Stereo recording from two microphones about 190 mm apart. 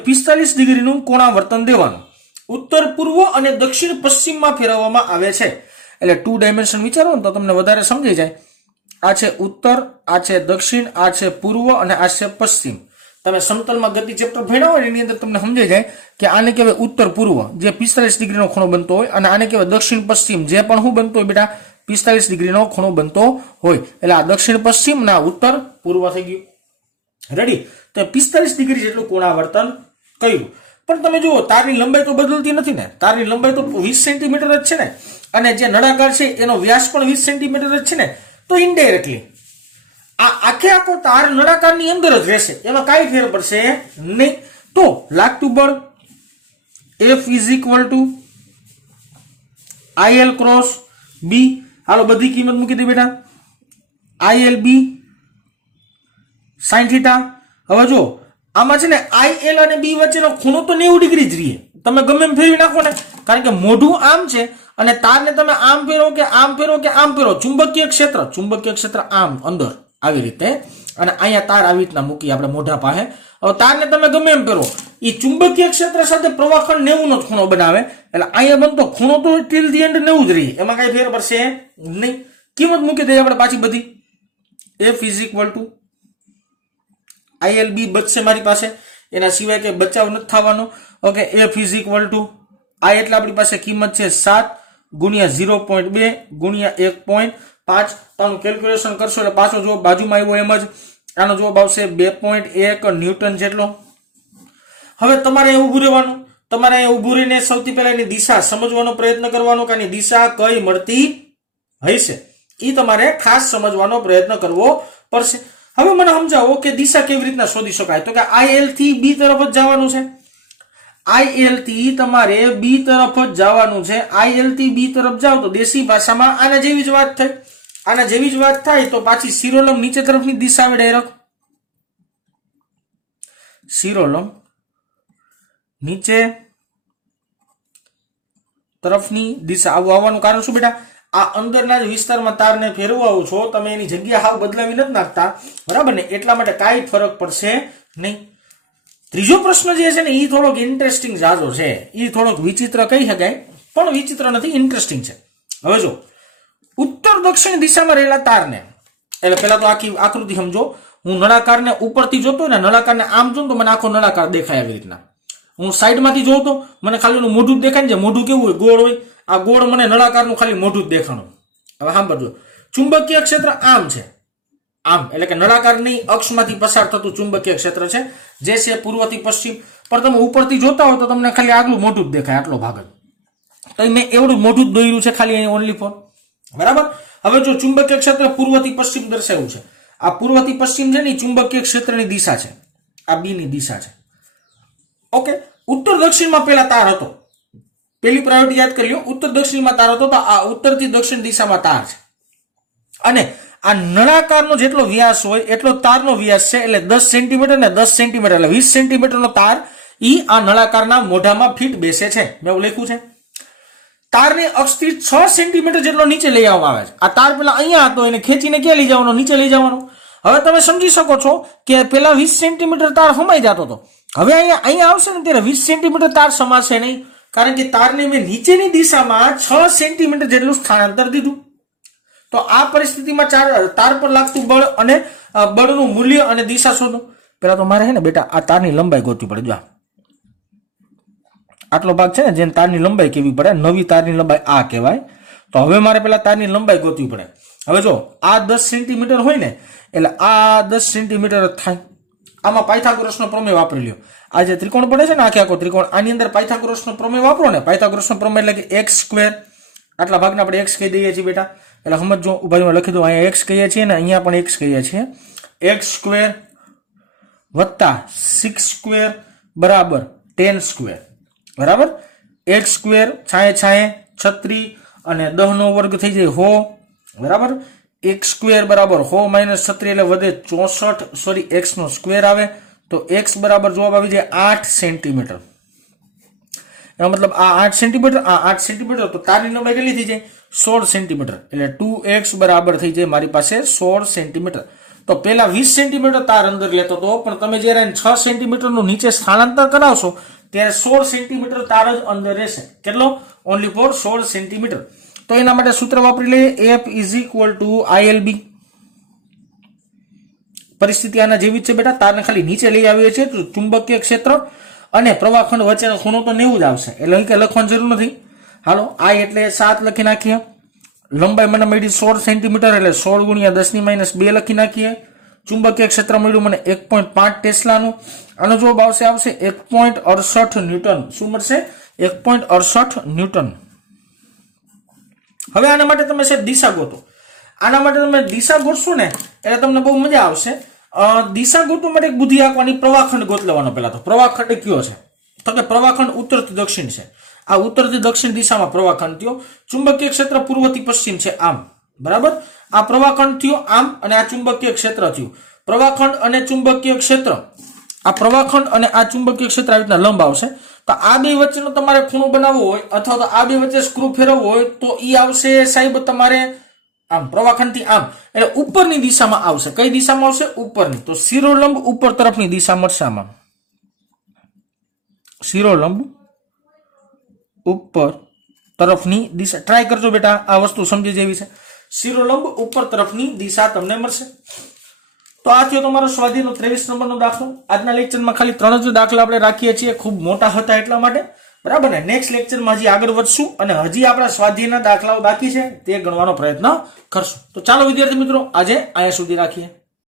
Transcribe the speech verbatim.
પિસ્તાલીસ ડિગ્રીનું કોણાવર્તન દેવાનું. ઉત્તર પૂર્વ અને દક્ષિણ પશ્ચિમમાં ફેરવવામાં આવે છે. એટલે ટુ ડાયમેન્શન વિચારો ને તો તમને વધારે સમજી જાય. આ છે ઉત્તર, આ છે દક્ષિણ, આ છે પૂર્વ અને આ છે પશ્ચિમ. તમે સમતલમાં ગતિ ચેપ્ટર ભણ્યા હોય એની અંદર તમને સમજાઈ જાય કે આને કહેવાય ઉત્તર પૂર્વ, જે પિસ્તાલીસ ડિગ્રીનો ખૂણો બનતો હોય, અને આને કહેવાય દક્ષિણ પશ્ચિમ, જે પણ શું બનતો હોય બેટા પિસ્તાલીસ ડિગ્રીનો ખૂણો બનતો હોય. એટલે આ દક્ષિણ પશ્ચિમ ને આ ઉત્તર પૂર્વ થઈ ગયું. રેડી? તો પિસ્તાલીસ ડિગ્રી જેટલું કોણાવર્તન કર્યું. પણ તમે જુઓ તારની લંબાઈ તો બદલતી નથી ને, તારની લંબાઈ તો વીસ સેન્ટીમીટર જ છે ને, અને જે નળાકાર છે એનો વ્યાસ પણ વીસ સેન્ટીમીટર જ છે ને. તો ઇનડાયરેક્ટલી આ આખે આખો તાર નળાકારની અંદર જ રહેશે, એમાં કાંઈ ફેર પડશે નહીં. તો લાગતું બળ F is equal to I L cross બી. હાલો બધી કિંમત મૂકી દે બેટા. I L B sine theta. હવે જો આમાં છે ને આઈ એલ અને બી વચ્ચેનો ખૂણો તો નેવું ડિગ્રી જ રહીએ. તમે ગમે એમ ફેરવી નાખો ને, કારણ કે મોઢું આમ છે અને તારને તમે આમ ફેરવો કે આમ ફેરવો કે આમ ફેરવો, ચુંબકીય ક્ષેત્ર ચુંબકીય ક્ષેત્ર આમ અંદર આવી રીતે, અને અહીંયા તાર આવી રીતના મૂકી આપણે મોઢા પાસે. હવે તારને તમે ગમે એમ ફેરવો, એ ચુંબકીય ક્ષેત્ર સાથે પ્રવાહખંડ નેવું નો ખૂણો બનાવે. એટલે અહીંયા બનતો ખૂણો તો ટીલ ધી એન્ડ નેવું જ રહી, એમાં કઈ ફેર પડશે નહીં. કિંમત મૂકી દઈએ આપણે પાછી બધી. F is equal to I L B બચશે મારી પાસે, એના સિવાય કઈ બચાવ નથી થવાનો. Okay, F is equal to આ એટલે આપણી પાસે કિંમત છે સાત ગુણ્યા ઝીરો પોઈન્ટ બે ગુણ્યા એક પોઈન્ટ પાંચ. આનું કેલ્ક્યુલેશન કરશો એટલે પાછો જો બાજુમાં આવ્યો એમ જ આનો જવાબ આવશે બે પોઈન્ટ એક ન્યૂટન જેટલો. હવે તમારે અહીં ઉભું રહેવાનું, તમારે અહીં ઉભું રહીને સૌથી પહેલા એની દિશા સમજવાનો પ્રયત્ન કરવાનો કે આની દિશા કઈ મળતી હશે, એ તમારે ખાસ સમજવાનો પ્રયત્ન કરવો પડશે. હવે મને સમજાવો કે દિશા કેવી રીતના શોધી શકાય. તો કે આઈ એલ થી બી તરફ જ જવાનું છે. આઈ એલ થી તમારે બી તરફ જ જવાનું છે. આઈ એલ થી બી તરફ જાવ તો દેશી ભાષામાં આના જેવી જ વાત થાય. આના જેવી જ વાત થાય તો પાછી શિરોલંબ નીચે તરફની દિશા આવે ડાયરેક્ટ. શિરોલંબ નીચે તરફની દિશા. આવું આવવાનું કારણ શું બેટા? આ અંદરના જ વિસ્તારમાં તારને ફેરવાવો છો તમે, એની જગ્યા હાવ બદલાવી નથી નાખતા, બરાબર ને? એટલા માટે કાંઈ ફરક પડશે નહીં. ત્રીજો પ્રશ્ન જે છે ને એ થોડોક ઇન્ટરેસ્ટિંગ જાજો છે, એ થોડોક વિચિત્ર કહી શકાય, પણ વિચિત્ર નથી, ઇન્ટરેસ્ટિંગ છે. હવે જો ઉત્તર દક્ષિણ દિશામાં રહેલા તારને, એટલે પેલા તો આખી આકૃતિ સમજો. હું નળાકારને ઉપરથી જોતો ને, નળાકારને આમ જોઉં તો મને આખો નળાકાર દેખાય આવી રીતના. હું સાઈડમાંથી જોઉં તો મને ખાલી એનું મોઢું જ દેખાય ને. મોઢું કેવું હોય? ગોળ હોય. આ ગોળ મને નળાકારનું ખાલી મોઢું જ દેખાણું. હવે સાંભળજો, ચુંબકીય ક્ષેત્ર આમ છે, આમ એટલે કે નળાકારની અક્ષમાંથી પસાર થતું ચુંબકીય ક્ષેત્ર છે, જે છે પૂર્વથી પશ્ચિમ. પણ તમે ઉપરથી જોતા હોય તો તમને ખાલી આગલું મોઢું જ દેખાય, આટલો ભાગ જ. તો મેં એવડું મોઢું જ દોર્યું છે ખાલી અહીં ઓનલી ફોર, બરાબર? હવે જો ચુંબકીય ક્ષેત્ર પૂર્વથી પશ્ચિમ દર્શાવ્યું છે, આ પૂર્વથી પશ્ચિમ છે ને ચુંબકીય ક્ષેત્રની દિશા છે, આ બી ની દિશા છે. ઓકે, ઉત્તર દક્ષિણમાં પેલા તાર હતો, પેલી પ્રાયોરિટી યાદ કરી લો. ઉત્તર દક્ષિણમાં તાર હતો તો આ ઉત્તરથી દક્ષિણ દિશામાં તાર છે, અને આ નળાકારનો જેટલો વ્યાસ હોય એટલો તારનો વ્યાસ છે, એટલે દસ સેન્ટીમીટર ને દસ સેન્ટીમીટર એટલે વીસ સેન્ટીમીટરનો તાર ઈ આ નળાકારના મોઢામાં ફિટ બેસે છે. મેં એવું લખ્યું છે. તારને અક્ષથી છ સેન્ટીમીટર જેટલો નીચે લઈ આવવામાં આવે છે. આ તાર પેલા અહીંયા હતો, એને ખેંચીને ક્યાં લઈ જવાનો? નીચે લઈ જવાનો. હવે તમે સમજી શકો છો કે પેલા વીસ સેન્ટીમીટર તાર સમાઈ જતો હતો. હવે અહીંયા અહીંયા આવશે ને ત્યારે વીસ સેન્ટીમીટર તાર સમાશે નહીં, કારણ કે તારને મેં નીચેની દિશામાં છ સેન્ટીમીટર જેટલું સ્થળાંતર દીધું. તો આ પરિસ્થિતિમાં ચાર તાર પર લાગતું બળ અને બળનું મૂલ્ય અને દિશા શોધો. પેલા તો મારે હે ને બેટા આ તારની લંબાઈ ગોતવી પડે. જો આટલો ભાગ છે ને, જેને તારની લંબાઈ કેવી પડે, નવી તારની લંબાઈ આ કહેવાય. તો હવે મારે પેલા તારની લંબાઈ ગોતવી પડે. હવે જો આ દસ સેન્ટીમીટર હોય ને, એટલે આ દસ સેન્ટીમીટર જ થાય. આમાં પાયથાગોરસનો પ્રમેય વાપરી લ્યો. આ જે ત્રિકોણ પડે છે ને, આખે આખો ત્રિકોણ, આની અંદર પાયથાગોરસનો પ્રમેય વાપરો ને. પાયથાગોરસનો પ્રમેય એટલે કે એક્સ સ્ક્વેર, આટલા ભાગને આપણે એક્સ કહી દઈએ છીએ બેટા. એટલે સમજો, ઉભામાં લખી દઉં, અહીંયા એક્સ કહીએ છીએ ને, અહીંયા પણ એક્સ કહીએ છીએ. એક્સ સ્ક્વેર વત્તા સિક્સ સ્ક્વેર બરાબર ટેન સ્ક્વેર, બરાબર. એક્સ સ્ક્વેર છાએ છાએ છત્રી અને દહ નો વર્ગ થઈ જાય હો, બરાબર. એક્સ સ્ક્વેર બરાબર હો માઇનસ છત્રી એટલે વધે ચોસઠ, સોરી એક્સ નો સ્ક્વેર આવે. તો એક્સ બરાબર જવાબ આવી જાય આઠ સેન્ટીમીટર. એનો મતલબ આ આઠ સેન્ટીમીટર, આ આઠ સેન્ટીમીટર. તો તારની લંબાઈ કેટલી થઈ જાય? સોળ સેન્ટીમીટર. એટલે ટુ એક્સ બરાબર થઈ જાય મારી પાસે સોળ સેન્ટીમીટર. તો પેલા વીસ સેન્ટીમીટર તાર અંદર લેતો હતો, પણ તમે જયારે છ સેન્ટીમીટર નું નીચે સ્થળાંતર કરાવશો ત્યારે સોળ સેન્ટીમીટર તાર જ અંદર રહેશે. કેટલો? ઓનલી ફોર સોળ સેન્ટીમીટર. તો એના માટે સૂત્ર વાપરી લઈએ, F is equal to I L B. પરિસ્થિતિ આના જેવી જ છે બેટા. તારને ખાલી નીચે લઈ આવીએ છીએ તો ચુંબકીય ક્ષેત્ર અને પ્રવાહખંડ વચ્ચેનો ખૂણો તો નેવું જ આવશે, એટલે અહીં કઈ લખવાની જરૂર નથી. હાલો, આઈ એટલે સાત લખી નાખીએ. લંબાઈ મને મળી સોળ સેન્ટીમીટર, એટલે સોળ ગુણ્યા દસ ની માઇનસ બે લખી નાખીએ. ચુંબકીય ક્ષેત્ર મળ્યું મને એક પોઈન્ટ પાંચ ટેસ્લાનું. આનો જવાબ આવશે આવશે એક પોઈન્ટ અડસઠ ન્યૂટન. શું મળશે? એક પોઈન્ટ અડસઠ ન્યૂટન. હવે આના માટે તમે સાહેબ દિશા ગોતો. આના માટે તમે દિશા ગોતશો ને એટલે તમને બહુ મજા આવશે. દિશા ગોતવા માટે એક બુદ્ધિ આપવાની, પ્રવાહખંડ ગોત લેવાનો. પેલા તો પ્રવાહખંડ કયો છે? તો કે પ્રવાહખંડ ઉત્તરથી દક્ષિણ છે. આ ઉત્તરથી દક્ષિણ દિશામાં પ્રવાહખંડ થયો. ચુંબકીય ક્ષેત્ર પૂર્વથી પશ્ચિમ છે, આમ, બરાબર. આ પ્રવાહખંડ થયો આમ, અને આ ચુંબકીય ક્ષેત્ર થયું. પ્રવાહખંડ અને ચુંબકીય ક્ષેત્ર, આ પ્રવાહખંડ અને આ ચુંબકીય ક્ષેત્ર આવી રીતના લંબ આવશે. તો આ બે વચ્ચેનો તમારે ખૂણો બનાવવો હોય, અથવા તો આ બે વચ્ચે સ્ક્રૂ ફેરવવો હોય, તો ઈ આવશે સાહેબ તમારે આમ, પ્રવાહખંડ થી આમ, એટલે ઉપરની દિશામાં આવશે. કઈ દિશામાં આવશે? ઉપરની. તો શિરોલંબ ઉપર તરફની દિશા મળશે આમાં. શિરોલંબ ઉપર તરફની દિશા. ટ્રાય કરજો બેટા, આ વસ્તુ સમજી જેવી છે. શિરોલંબ ઉપર તરફની દિશા તમને મળશે. તો આ થયો તમારો સ્વાધ્યાયનો ત્રેવીસ નંબરનો દાખલો. આજના લેક્ચરમાં ખાલી ત્રણ જ દાખલા આપણે રાખીએ છીએ, ખૂબ મોટા હતા એટલા માટે, બરાબર ને. નેક્સ્ટ લેક્ચરમાં હજી આગળ વધશું અને હજી આપણા સ્વાધ્યાયના દાખલાઓ બાકી છે તે ગણવાનો પ્રયત્ન કરશું. તો ચાલો વિદ્યાર્થી મિત્રો, આજે અહીંયા સુધી રાખીએ.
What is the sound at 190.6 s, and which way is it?
Speech, 50° right (ahead or behind).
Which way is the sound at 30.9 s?
40° right (ahead or behind).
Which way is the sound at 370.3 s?
50° right (ahead or behind).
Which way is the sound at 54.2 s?
55° right (ahead or behind).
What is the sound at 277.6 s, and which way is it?
Speech, 50° right (ahead or behind).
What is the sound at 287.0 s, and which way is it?
Speech, 45° right (ahead or behind).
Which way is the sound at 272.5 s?
45° right (ahead or behind).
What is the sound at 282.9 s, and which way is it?
Speech, 50° right (ahead or behind).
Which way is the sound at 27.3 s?
55° right (ahead or behind).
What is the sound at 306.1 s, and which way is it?
Speech, 60° right (ahead or behind).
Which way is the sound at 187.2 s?
40° right (ahead or behind).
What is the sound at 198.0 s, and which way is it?
Speech, 40° right (ahead or behind).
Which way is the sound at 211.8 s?
45° right (ahead or behind).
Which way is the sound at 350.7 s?
45° right (ahead or behind).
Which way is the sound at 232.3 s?
55° right (ahead or behind).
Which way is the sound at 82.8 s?
55° right (ahead or behind).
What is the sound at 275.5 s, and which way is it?
Speech, 55° right (ahead or behind).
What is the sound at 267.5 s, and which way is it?
Speech, 45° right (ahead or behind).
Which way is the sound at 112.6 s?
40° right (ahead or behind).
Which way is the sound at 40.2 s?
40° right (ahead or behind).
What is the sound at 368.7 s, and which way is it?
Speech, 25° right (ahead or behind).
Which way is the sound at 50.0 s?
55° right (ahead or behind).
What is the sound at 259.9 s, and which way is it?
Speech, 45° right (ahead or behind).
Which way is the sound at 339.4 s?
40° right (ahead or behind).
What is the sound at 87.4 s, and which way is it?
Speech, 55° right (ahead or behind).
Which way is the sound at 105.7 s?
35° right (ahead or behind).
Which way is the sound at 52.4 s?
55° right (ahead or behind).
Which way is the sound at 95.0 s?
50° right (ahead or behind).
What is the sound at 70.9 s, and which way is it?
Speech, 35° right (ahead or behind).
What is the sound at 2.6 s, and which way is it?
Speech, 40° right (ahead or behind).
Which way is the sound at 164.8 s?
30° right (ahead or behind).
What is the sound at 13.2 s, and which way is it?
Speech, 40° right (ahead or behind).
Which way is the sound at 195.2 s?
45° right (ahead or behind).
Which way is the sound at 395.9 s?
40° right (ahead or behind).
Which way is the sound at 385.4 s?
40° right (ahead or behind).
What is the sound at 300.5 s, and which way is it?
Speech, 45° right (ahead or behind).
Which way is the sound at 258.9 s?
55° right (ahead or behind).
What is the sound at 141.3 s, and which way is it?
A man's voice, 40° right (ahead or behind).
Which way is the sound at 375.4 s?
40° right (ahead or behind).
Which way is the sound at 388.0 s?
35° right (ahead or behind).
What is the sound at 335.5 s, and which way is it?
Speech, 40° right (ahead or behind).